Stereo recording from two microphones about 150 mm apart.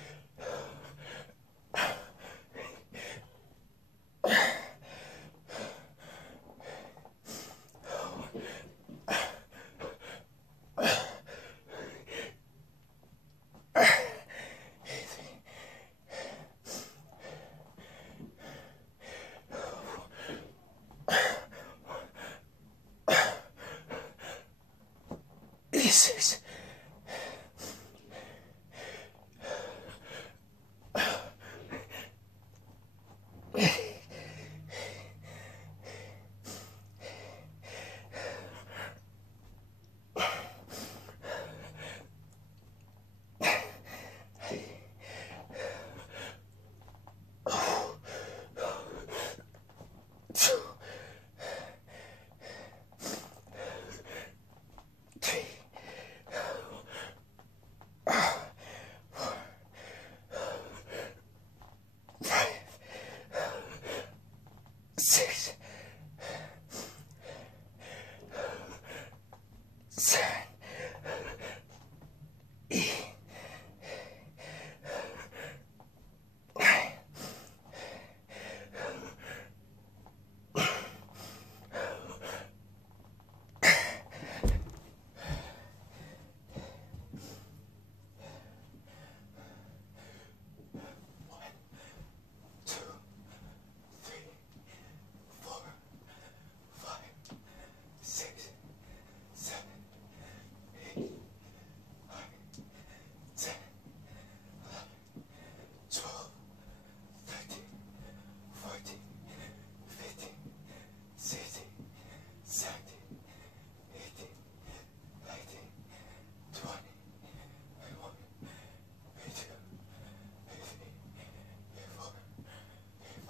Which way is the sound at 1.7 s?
Centre (ahead or behind).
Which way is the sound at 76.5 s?
Centre (ahead or behind).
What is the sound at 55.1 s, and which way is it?
Gasp, centre (ahead or behind).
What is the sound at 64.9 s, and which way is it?
Gasp, centre (ahead or behind).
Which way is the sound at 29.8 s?
15° left (ahead or behind).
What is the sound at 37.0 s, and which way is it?
Gasp, centre (ahead or behind).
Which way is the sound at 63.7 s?
15° left (ahead or behind).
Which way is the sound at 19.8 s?
10° left (ahead or behind).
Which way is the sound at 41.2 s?
10° left (ahead or behind).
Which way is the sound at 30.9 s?
Centre (ahead or behind).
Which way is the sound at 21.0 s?
Centre (ahead or behind).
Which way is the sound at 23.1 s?
Centre (ahead or behind).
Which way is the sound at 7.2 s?
5° left (ahead or behind).